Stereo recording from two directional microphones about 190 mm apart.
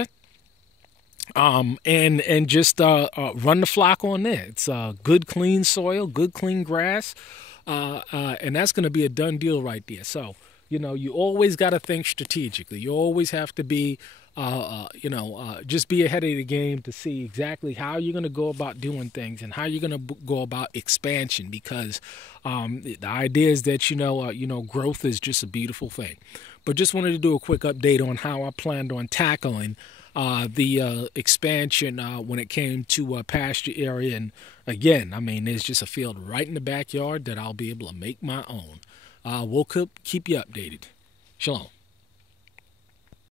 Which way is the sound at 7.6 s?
20° left (ahead or behind).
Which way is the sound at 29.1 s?
20° left (ahead or behind).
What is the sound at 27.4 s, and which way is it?
Speech, 30° left (ahead or behind).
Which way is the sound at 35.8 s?
20° left (ahead or behind).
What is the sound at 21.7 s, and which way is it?
Speech, 15° left (ahead or behind).